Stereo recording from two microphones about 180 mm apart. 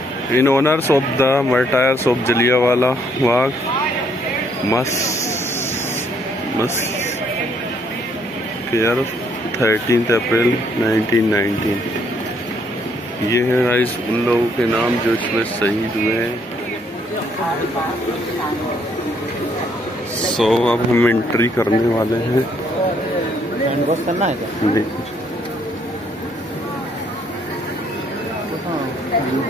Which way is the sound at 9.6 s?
15° left (ahead or behind).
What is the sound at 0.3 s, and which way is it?
Speech, 15° left (ahead or behind).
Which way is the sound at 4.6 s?
15° left (ahead or behind).